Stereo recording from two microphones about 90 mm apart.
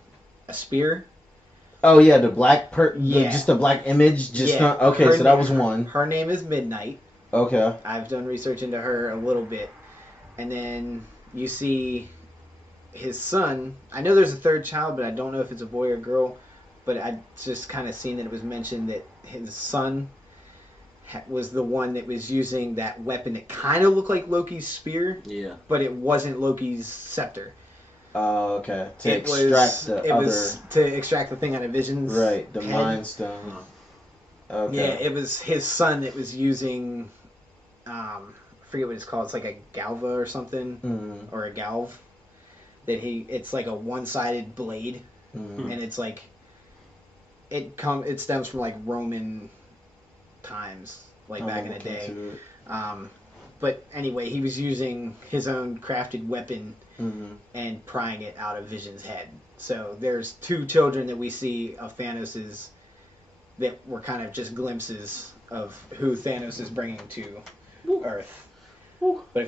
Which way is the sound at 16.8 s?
30° right (ahead or behind).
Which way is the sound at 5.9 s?
20° right (ahead or behind).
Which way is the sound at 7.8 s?
20° right (ahead or behind).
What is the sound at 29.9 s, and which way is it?
Speech, 25° right (ahead or behind).